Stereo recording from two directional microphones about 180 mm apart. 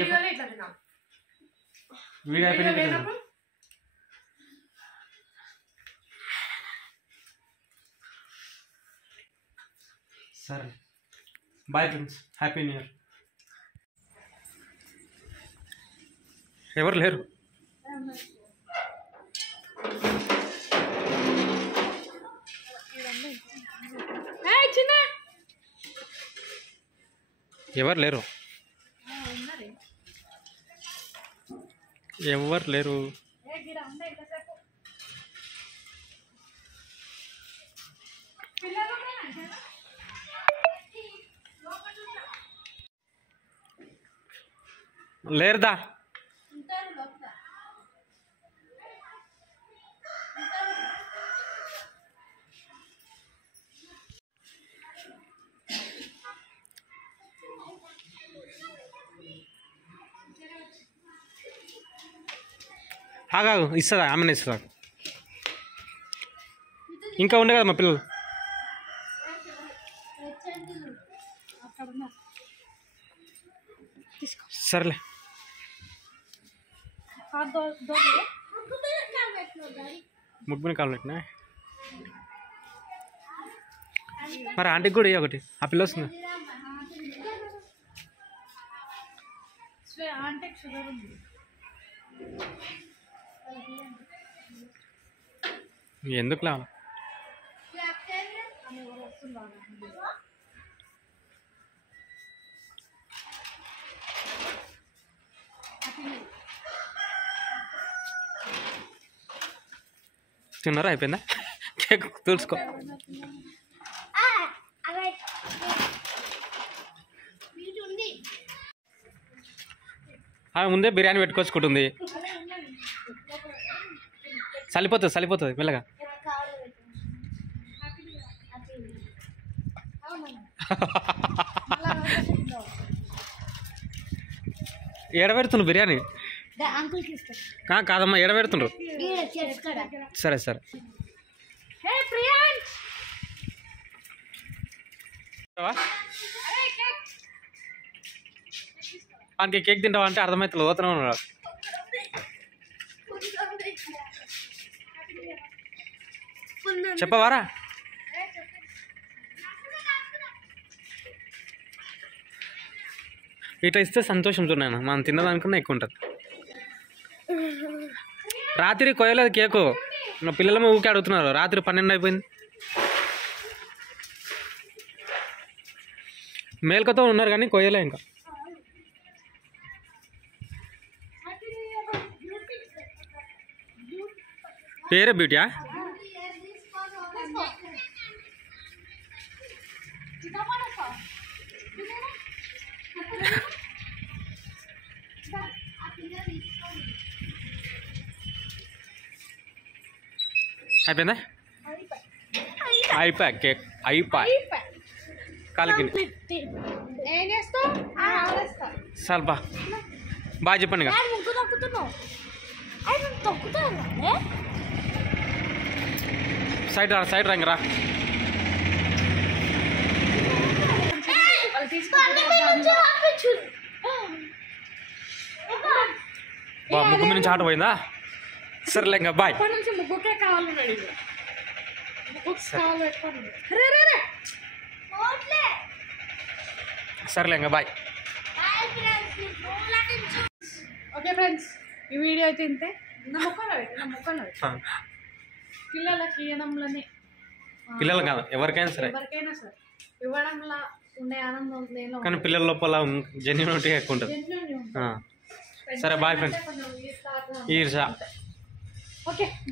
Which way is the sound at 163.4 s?
5° right (ahead or behind).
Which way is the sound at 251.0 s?
10° right (ahead or behind).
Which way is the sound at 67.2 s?
5° left (ahead or behind).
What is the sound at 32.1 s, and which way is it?
Speech, centre (ahead or behind).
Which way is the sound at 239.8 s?
60° left (ahead or behind).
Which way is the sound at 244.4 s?
5° right (ahead or behind).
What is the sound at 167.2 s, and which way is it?
Speech, 30° left (ahead or behind).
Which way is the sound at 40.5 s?
50° right (ahead or behind).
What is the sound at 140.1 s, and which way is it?
Speech, 10° right (ahead or behind).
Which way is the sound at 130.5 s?
Centre (ahead or behind).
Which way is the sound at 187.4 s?
70° left (ahead or behind).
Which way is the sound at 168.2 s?
5° right (ahead or behind).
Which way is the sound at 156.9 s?
5° left (ahead or behind).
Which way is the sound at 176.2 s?
5° right (ahead or behind).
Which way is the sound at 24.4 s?
60° left (ahead or behind).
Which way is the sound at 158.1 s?
25° left (ahead or behind).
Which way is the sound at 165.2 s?
Centre (ahead or behind).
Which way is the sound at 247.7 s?
Centre (ahead or behind).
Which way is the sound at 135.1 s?
10° left (ahead or behind).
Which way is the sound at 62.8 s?
10° left (ahead or behind).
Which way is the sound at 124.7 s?
5° right (ahead or behind).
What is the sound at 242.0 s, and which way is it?
A woman's voice, 30° left (ahead or behind).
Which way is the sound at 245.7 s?
35° left (ahead or behind).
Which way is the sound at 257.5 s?
5° right (ahead or behind).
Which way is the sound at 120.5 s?
5° right (ahead or behind).